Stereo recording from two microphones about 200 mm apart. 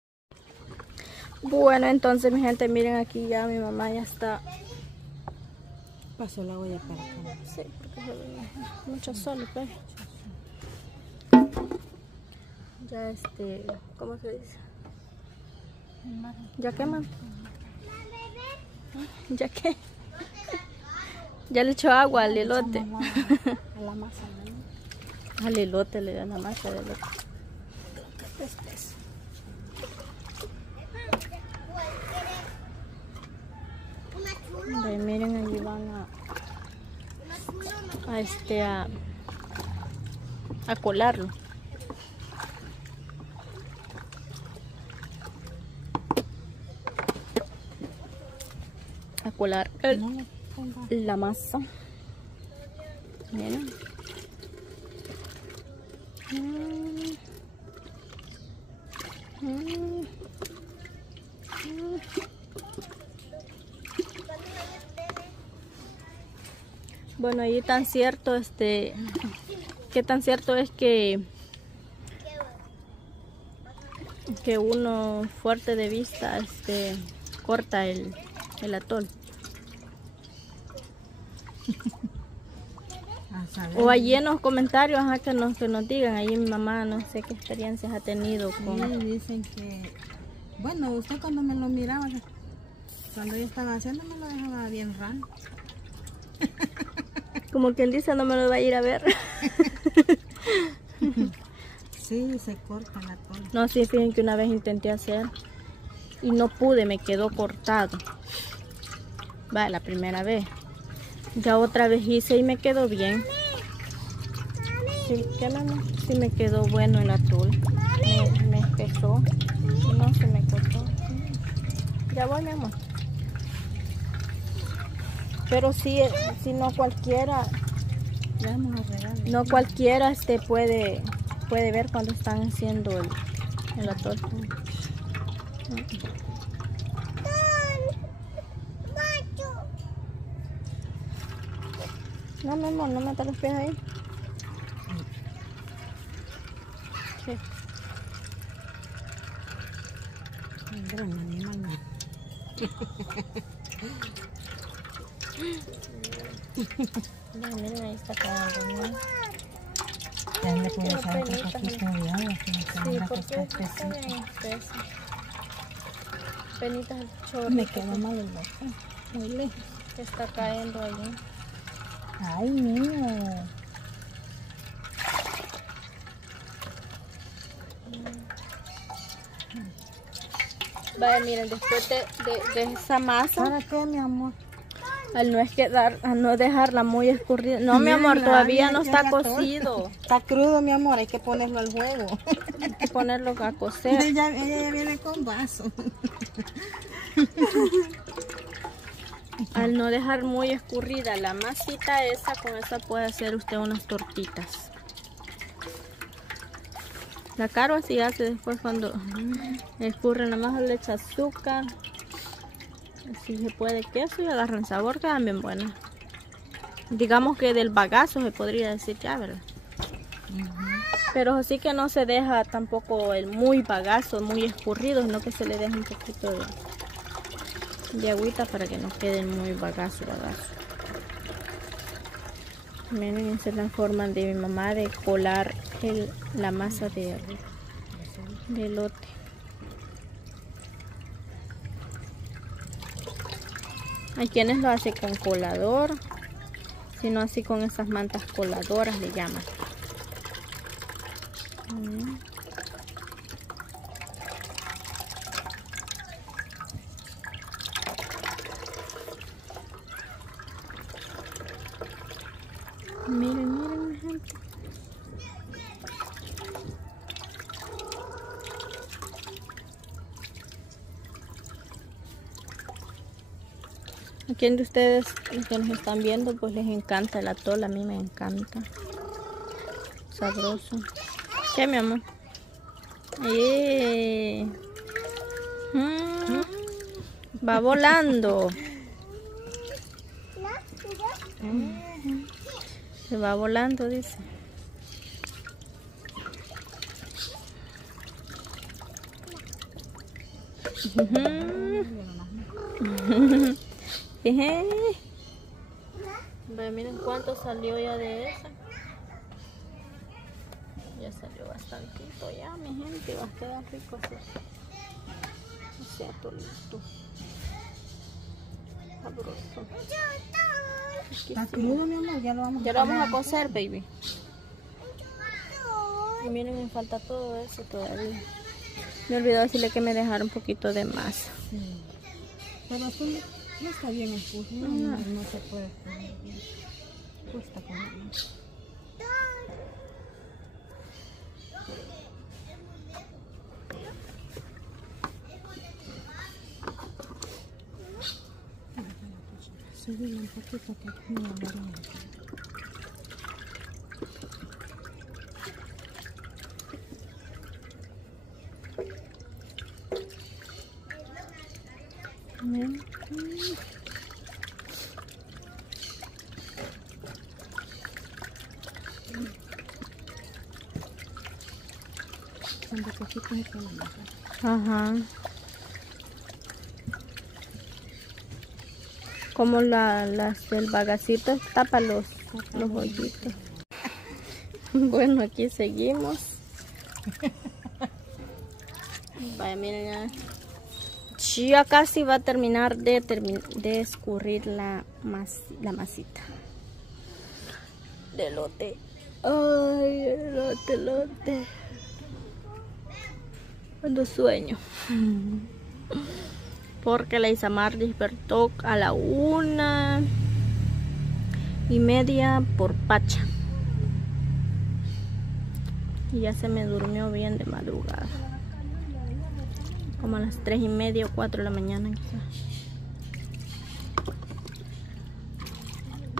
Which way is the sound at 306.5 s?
5° right (ahead or behind).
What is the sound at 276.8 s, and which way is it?
Speech, 5° right (ahead or behind).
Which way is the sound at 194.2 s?
15° right (ahead or behind).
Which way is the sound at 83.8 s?
5° left (ahead or behind).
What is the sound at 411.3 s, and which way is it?
Speech, centre (ahead or behind).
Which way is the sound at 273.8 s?
5° right (ahead or behind).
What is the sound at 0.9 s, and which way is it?
Speech, centre (ahead or behind).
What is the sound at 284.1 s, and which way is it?
Drip, centre (ahead or behind).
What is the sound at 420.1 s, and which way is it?
Speech, 10° right (ahead or behind).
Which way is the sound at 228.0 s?
20° right (ahead or behind).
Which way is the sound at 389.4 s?
Centre (ahead or behind).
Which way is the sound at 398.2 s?
10° left (ahead or behind).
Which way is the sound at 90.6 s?
20° right (ahead or behind).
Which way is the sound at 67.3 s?
10° right (ahead or behind).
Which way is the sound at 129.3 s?
5° right (ahead or behind).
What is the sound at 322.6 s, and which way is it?
A woman's voice, 15° right (ahead or behind).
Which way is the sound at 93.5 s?
25° right (ahead or behind).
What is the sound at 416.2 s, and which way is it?
Speech, 10° right (ahead or behind).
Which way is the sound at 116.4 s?
5° right (ahead or behind).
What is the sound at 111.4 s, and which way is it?
Speech, 10° right (ahead or behind).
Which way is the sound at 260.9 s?
5° right (ahead or behind).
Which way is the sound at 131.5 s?
10° right (ahead or behind).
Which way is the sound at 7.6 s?
15° left (ahead or behind).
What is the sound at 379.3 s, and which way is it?
Speech, 10° left (ahead or behind).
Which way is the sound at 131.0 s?
Centre (ahead or behind).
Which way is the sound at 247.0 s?
5° left (ahead or behind).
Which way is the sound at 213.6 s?
15° right (ahead or behind).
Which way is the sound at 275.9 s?
20° right (ahead or behind).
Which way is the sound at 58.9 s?
Centre (ahead or behind).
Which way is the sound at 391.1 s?
Centre (ahead or behind).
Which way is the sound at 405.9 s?
5° right (ahead or behind).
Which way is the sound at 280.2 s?
20° right (ahead or behind).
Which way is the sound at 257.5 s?
5° right (ahead or behind).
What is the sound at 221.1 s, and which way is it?
Speech, 10° right (ahead or behind).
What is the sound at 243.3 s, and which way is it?
Water, 10° right (ahead or behind).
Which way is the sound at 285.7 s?
Centre (ahead or behind).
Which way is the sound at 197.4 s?
15° left (ahead or behind).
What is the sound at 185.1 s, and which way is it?
Speech, 20° right (ahead or behind).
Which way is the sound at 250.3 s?
5° right (ahead or behind).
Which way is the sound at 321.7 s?
45° right (ahead or behind).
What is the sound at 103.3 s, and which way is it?
Speech, 5° right (ahead or behind).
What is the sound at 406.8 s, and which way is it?
Speech, 5° right (ahead or behind).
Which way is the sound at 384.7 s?
20° right (ahead or behind).